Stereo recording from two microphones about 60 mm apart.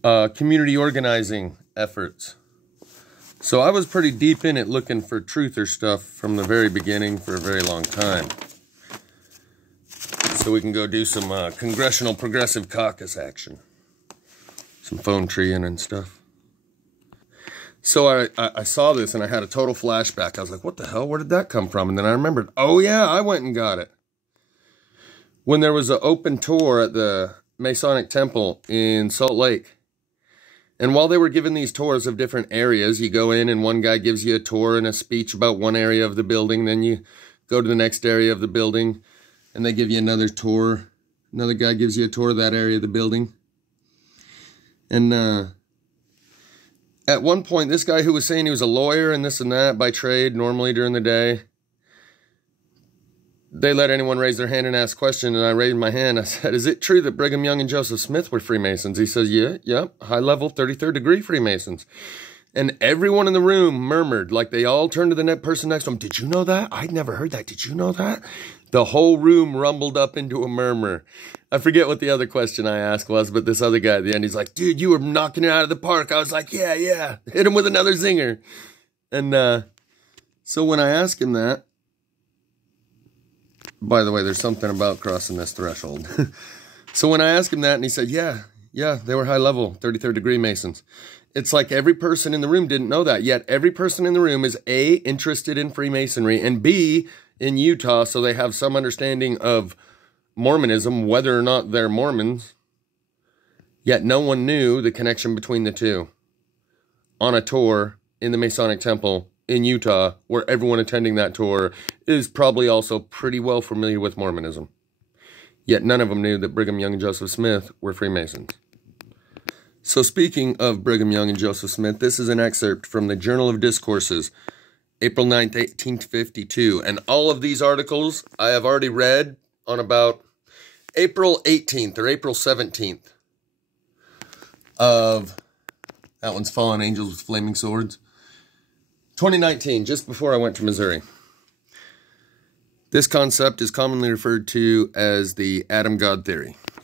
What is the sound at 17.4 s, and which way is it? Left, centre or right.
Gasp, right.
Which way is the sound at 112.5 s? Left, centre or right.
Right.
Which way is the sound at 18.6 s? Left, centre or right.
Right.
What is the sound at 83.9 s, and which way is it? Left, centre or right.
Speech, right.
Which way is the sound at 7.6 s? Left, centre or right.
Right.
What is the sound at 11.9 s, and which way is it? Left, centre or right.
Speech, right.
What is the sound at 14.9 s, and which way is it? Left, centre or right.
Speech, centre.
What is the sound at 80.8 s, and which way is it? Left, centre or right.
Speech, right.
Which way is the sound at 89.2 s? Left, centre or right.
Right.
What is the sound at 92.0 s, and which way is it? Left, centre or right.
Speech, right.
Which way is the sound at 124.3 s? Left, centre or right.
Right.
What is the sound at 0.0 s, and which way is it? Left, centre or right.
Speech, right.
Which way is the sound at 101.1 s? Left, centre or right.
Right.